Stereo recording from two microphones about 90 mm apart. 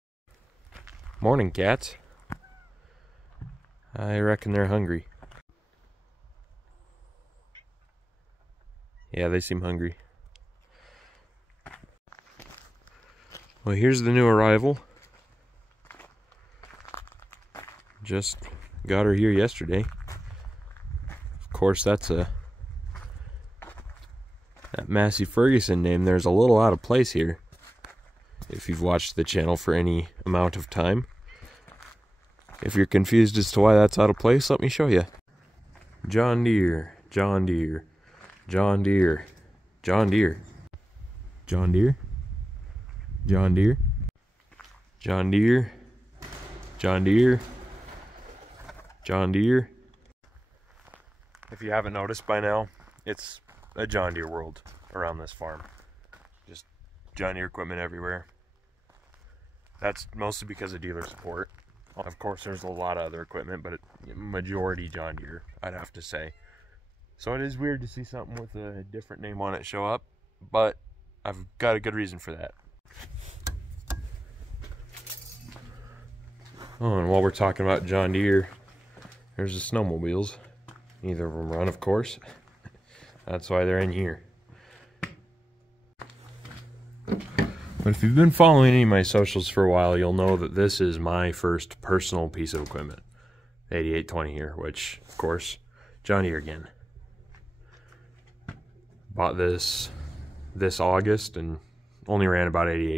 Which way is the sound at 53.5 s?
25° right (ahead or behind).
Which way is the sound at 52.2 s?
20° right (ahead or behind).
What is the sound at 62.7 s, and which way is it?
Speech, 55° right (ahead or behind).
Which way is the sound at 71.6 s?
25° right (ahead or behind).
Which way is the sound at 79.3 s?
15° left (ahead or behind).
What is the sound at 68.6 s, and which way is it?
Speech, 35° right (ahead or behind).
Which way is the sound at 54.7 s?
30° right (ahead or behind).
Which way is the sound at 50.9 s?
20° right (ahead or behind).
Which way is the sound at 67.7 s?
15° right (ahead or behind).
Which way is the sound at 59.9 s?
5° right (ahead or behind).